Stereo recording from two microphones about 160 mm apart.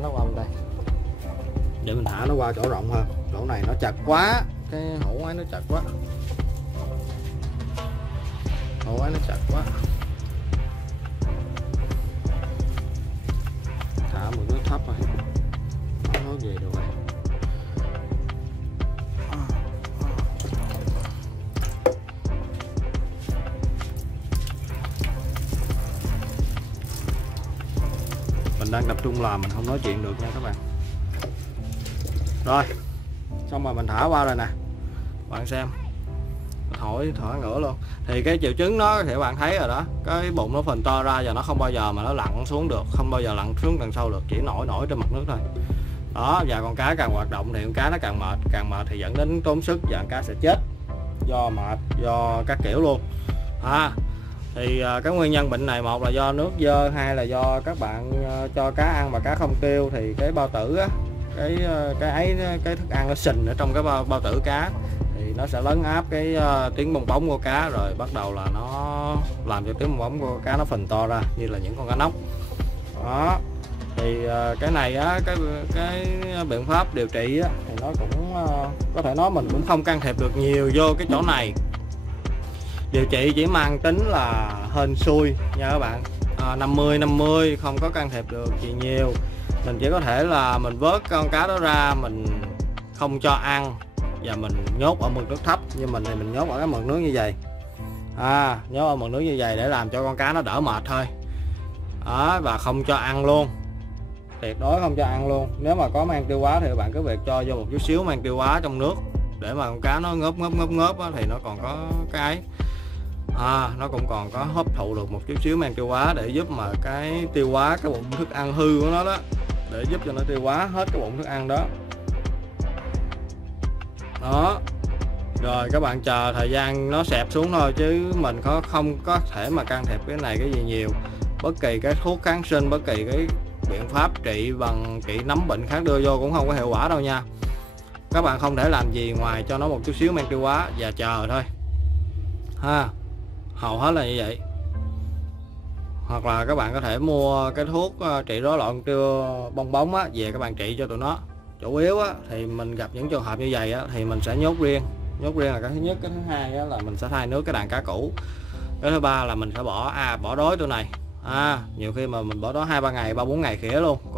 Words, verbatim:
nó qua bên đây để mình thả nó qua chỗ rộng hơn. Chỗ này nó chặt quá, cái hổ ngoái nó chặt quá, hổ ngoái nó chặt quá. Thả một cái thấp rồi, nó về được rồi. Mình đang tập trung làm, mình không nói chuyện được nha các bạn. Rồi xong rồi mình thả qua rồi nè bạn xem, thổi thở ngửa luôn. Thì cái triệu chứng nó thì bạn thấy rồi đó, cái bụng nó phình to ra và nó không bao giờ mà nó lặn xuống được, không bao giờ lặn xuống đằng sâu được, chỉ nổi nổi trên mặt nước thôi đó. Và con cá càng hoạt động thì con cá nó càng mệt, càng mệt thì dẫn đến tốn sức và con cá sẽ chết do mệt, do các kiểu luôn à. Thì uh, cái nguyên nhân bệnh này, một là do nước dơ, hai là do các bạn uh, cho cá ăn mà cá không tiêu thì cái bao tử á, cái uh, cái ấy cái thức ăn nó sình ở trong cái bao, bao tử cá thì nó sẽ lấn áp cái uh, tiếng bong bóng của cá, rồi bắt đầu là nó làm cho tiếng bong bóng của cá nó phình to ra như là những con cá nóc đó. Thì uh, cái này á, cái cái biện pháp điều trị á, thì nó cũng uh, có thể nói mình cũng không can thiệp được nhiều vô cái chỗ này. Điều trị chỉ mang tính là hên xui nha các bạn, à, năm mươi năm mươi, không có can thiệp được gì nhiều. Mình chỉ có thể là mình vớt con cá đó ra, mình không cho ăn và mình nhốt ở mực nước thấp. Như mình thì mình nhốt ở cái mực nước như vậy à, nhốt ở mực nước như vậy để làm cho con cá nó đỡ mệt thôi đó, và không cho ăn luôn, tuyệt đối không cho ăn luôn. Nếu mà có men tiêu hóa thì các bạn cứ việc cho vô một chút xíu men tiêu hóa trong nước để mà con cá nó ngớp ngớp ngớp ngớp á, thì nó còn có cái à, nó cũng còn có hấp thụ được một chút xíu men tiêu hóa để giúp mà cái tiêu hóa cái bụng thức ăn hư của nó đó, để giúp cho nó tiêu hóa hết cái bụng thức ăn đó đó. Rồi các bạn chờ thời gian nó xẹp xuống thôi, chứ mình có không có thể mà can thiệp cái này cái gì nhiều. Bất kỳ cái thuốc kháng sinh, bất kỳ cái biện pháp trị bằng trị nấm bệnh khác đưa vô cũng không có hiệu quả đâu nha. Các bạn không thể làm gì ngoài cho nó một chút xíu men tiêu hóa và chờ thôi ha, hầu hết là như vậy. Hoặc là các bạn có thể mua cái thuốc trị rối loạn tiêu bong bóng á, về các bạn trị cho tụi nó. Chủ yếu á, thì mình gặp những trường hợp như vậy á, thì mình sẽ nhốt riêng. Nhốt riêng là cái thứ nhất. Cái thứ hai á, là mình sẽ thay nước cái đàn cá cũ. Cái thứ ba là mình sẽ bỏ à, bỏ đói tụi này à, nhiều khi mà mình bỏ đó hai ba ngày, ba bốn ngày khỉa luôn.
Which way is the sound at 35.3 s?
Centre (ahead or behind).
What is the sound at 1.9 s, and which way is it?
Speech, 30° left (ahead or behind).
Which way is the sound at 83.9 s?
15° left (ahead or behind).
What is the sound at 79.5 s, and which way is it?
Speech, centre (ahead or behind).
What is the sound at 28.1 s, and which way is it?
Speech, centre (ahead or behind).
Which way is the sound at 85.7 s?
Centre (ahead or behind).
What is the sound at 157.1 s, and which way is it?
Speech, 5° right (ahead or behind).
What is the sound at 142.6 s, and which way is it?
Speech, centre (ahead or behind).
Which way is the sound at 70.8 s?
5° left (ahead or behind).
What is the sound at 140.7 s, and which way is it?
Speech, centre (ahead or behind).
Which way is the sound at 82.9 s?
Centre (ahead or behind).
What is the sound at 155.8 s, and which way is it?
Speech, 30° right (ahead or behind).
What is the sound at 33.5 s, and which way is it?
Speech, 25° left (ahead or behind).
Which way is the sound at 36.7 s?
Centre (ahead or behind).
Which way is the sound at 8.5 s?
Centre (ahead or behind).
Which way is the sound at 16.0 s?
Centre (ahead or behind).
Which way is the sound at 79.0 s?
20° left (ahead or behind).